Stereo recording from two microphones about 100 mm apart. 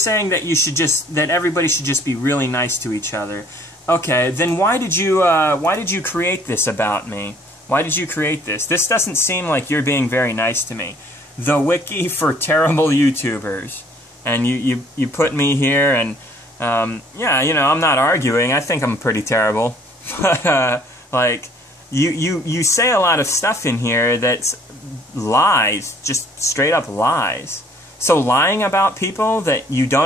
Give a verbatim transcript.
saying that you should just that everybody should just be really nice to each other. Okay, then why did you uh, why did you create this about me? Why did you create this? This doesn't seem like you're being very nice to me. The wiki for terrible YouTubers, and you you you put me here, and um, yeah, you know, I'm not arguing. I think I'm pretty terrible, but uh, like you you you say a lot of stuff in here that's lies, just straight up lies. So lying about people that you don't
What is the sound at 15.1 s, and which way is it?
Speech, 25° left (ahead or behind).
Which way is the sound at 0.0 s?
25° left (ahead or behind).